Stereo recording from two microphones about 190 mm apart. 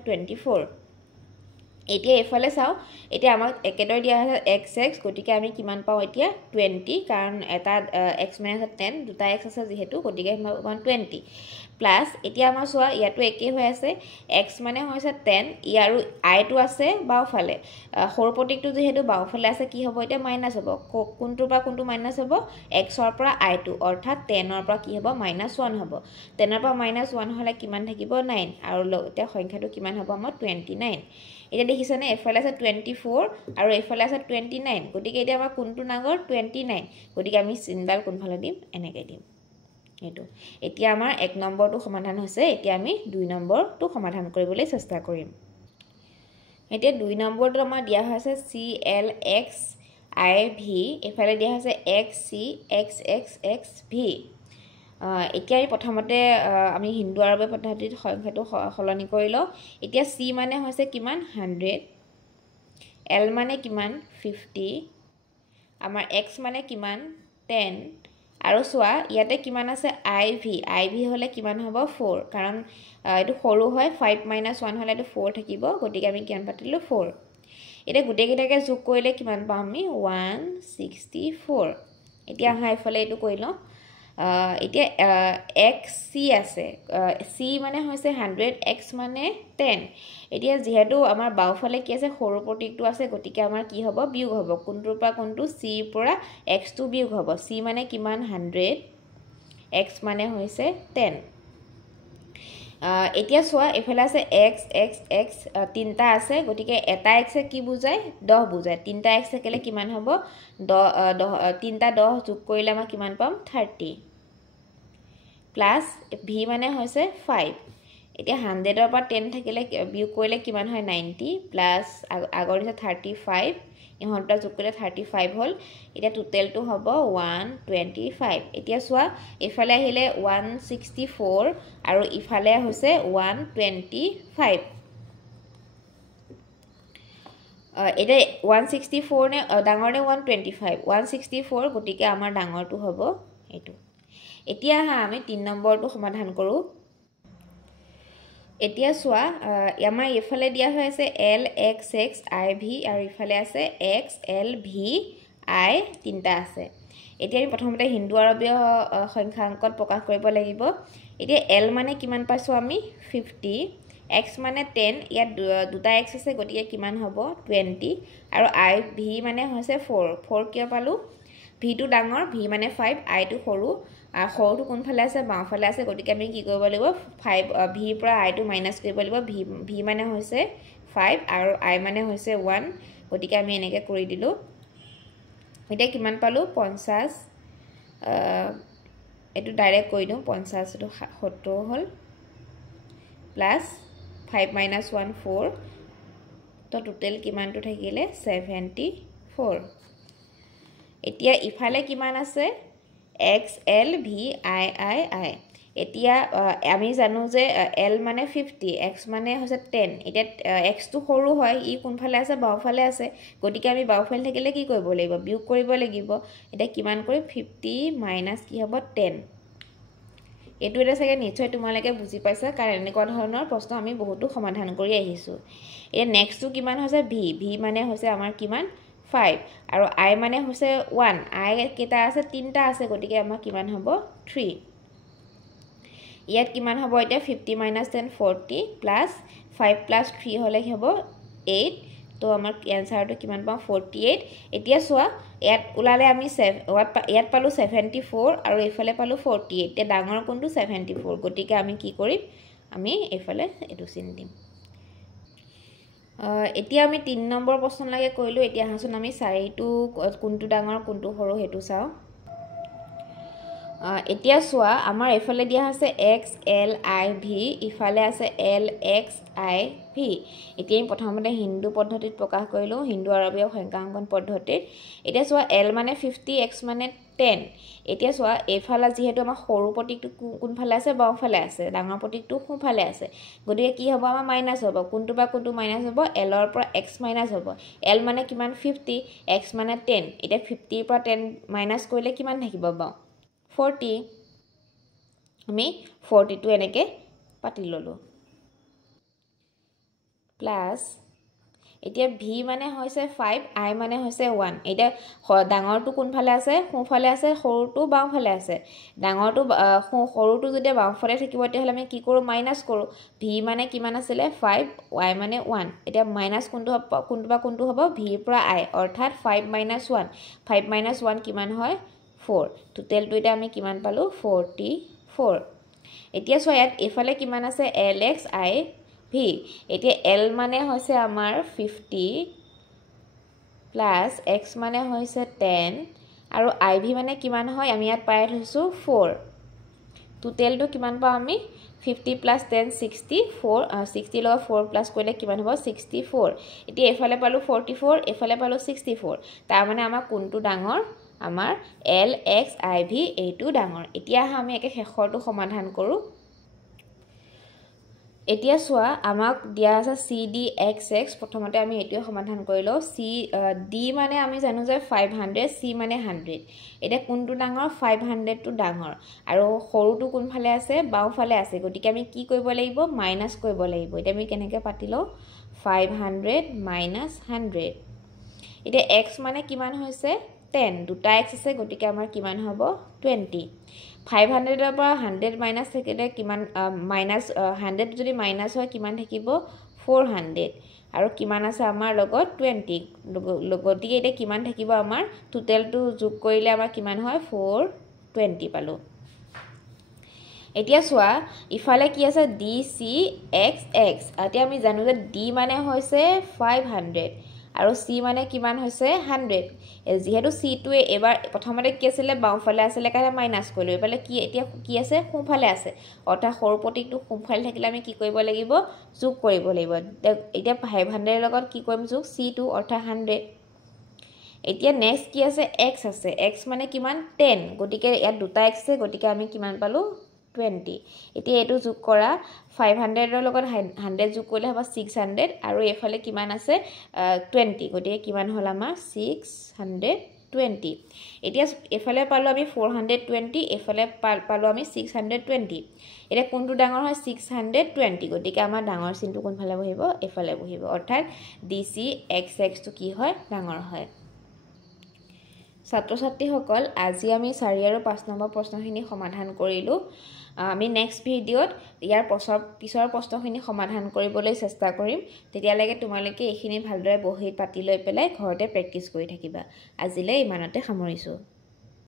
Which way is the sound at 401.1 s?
25° left (ahead or behind).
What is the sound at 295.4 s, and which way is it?
A woman's voice, 25° left (ahead or behind).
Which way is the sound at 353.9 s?
35° left (ahead or behind).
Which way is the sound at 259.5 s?
35° left (ahead or behind).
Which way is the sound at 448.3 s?
25° left (ahead or behind).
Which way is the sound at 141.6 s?
35° left (ahead or behind).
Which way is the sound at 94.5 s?
35° left (ahead or behind).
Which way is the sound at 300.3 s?
25° left (ahead or behind).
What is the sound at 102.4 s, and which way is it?
Speech, 35° left (ahead or behind).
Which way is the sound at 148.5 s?
40° left (ahead or behind).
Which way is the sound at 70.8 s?
35° left (ahead or behind).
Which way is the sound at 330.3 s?
25° left (ahead or behind).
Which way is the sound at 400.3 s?
25° left (ahead or behind).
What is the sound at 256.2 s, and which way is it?
Speech, 35° left (ahead or behind).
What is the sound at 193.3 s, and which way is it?
A woman's voice, 45° left (ahead or behind).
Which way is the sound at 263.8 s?
30° left (ahead or behind).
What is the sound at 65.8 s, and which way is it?
A woman's voice, 35° left (ahead or behind).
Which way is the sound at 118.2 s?
35° left (ahead or behind).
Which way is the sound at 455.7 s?
30° left (ahead or behind).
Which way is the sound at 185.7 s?
40° left (ahead or behind).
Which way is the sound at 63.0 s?
40° left (ahead or behind).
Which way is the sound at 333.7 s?
25° left (ahead or behind).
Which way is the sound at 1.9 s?
30° left (ahead or behind).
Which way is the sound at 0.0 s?
30° left (ahead or behind).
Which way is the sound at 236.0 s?
35° left (ahead or behind).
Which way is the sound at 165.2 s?
40° left (ahead or behind).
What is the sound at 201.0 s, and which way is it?
A woman's voice, 35° left (ahead or behind).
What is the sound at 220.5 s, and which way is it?
A woman's voice, 35° left (ahead or behind).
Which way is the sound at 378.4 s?
25° left (ahead or behind).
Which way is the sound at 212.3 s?
45° left (ahead or behind).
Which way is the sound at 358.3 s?
30° left (ahead or behind).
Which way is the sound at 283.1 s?
30° left (ahead or behind).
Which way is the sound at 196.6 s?
45° left (ahead or behind).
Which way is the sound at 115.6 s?
35° left (ahead or behind).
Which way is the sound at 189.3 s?
45° left (ahead or behind).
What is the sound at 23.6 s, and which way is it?
A woman's voice, 30° left (ahead or behind).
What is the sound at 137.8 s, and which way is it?
A woman's voice, 35° left (ahead or behind).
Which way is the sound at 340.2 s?
20° left (ahead or behind).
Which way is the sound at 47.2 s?
30° left (ahead or behind).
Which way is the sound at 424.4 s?
25° left (ahead or behind).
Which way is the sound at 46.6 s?
35° left (ahead or behind).